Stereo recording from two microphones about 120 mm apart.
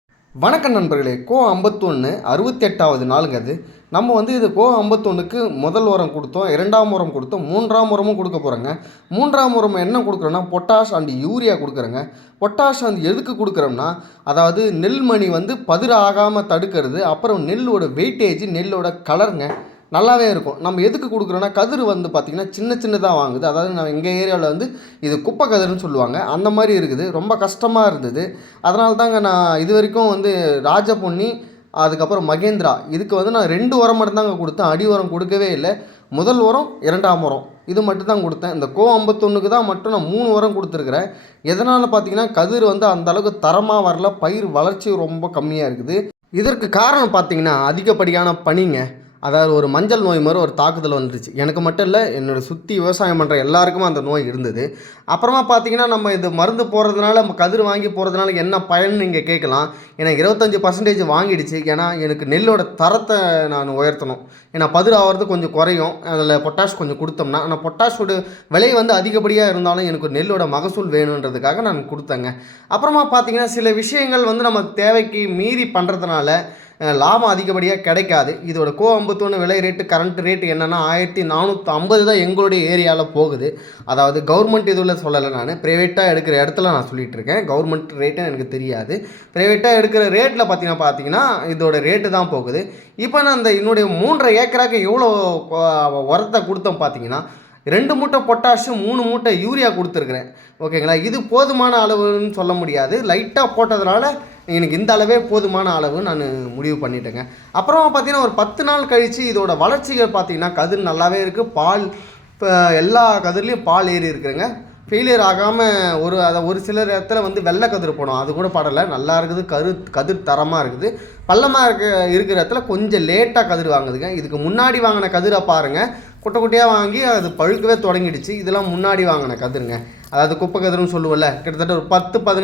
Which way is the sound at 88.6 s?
30° left (ahead or behind).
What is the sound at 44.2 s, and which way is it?
A man's voice, 40° left (ahead or behind).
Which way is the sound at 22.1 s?
45° left (ahead or behind).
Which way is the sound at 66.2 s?
35° left (ahead or behind).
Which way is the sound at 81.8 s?
35° left (ahead or behind).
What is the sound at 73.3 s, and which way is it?
Speech, 20° left (ahead or behind).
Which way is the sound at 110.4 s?
25° left (ahead or behind).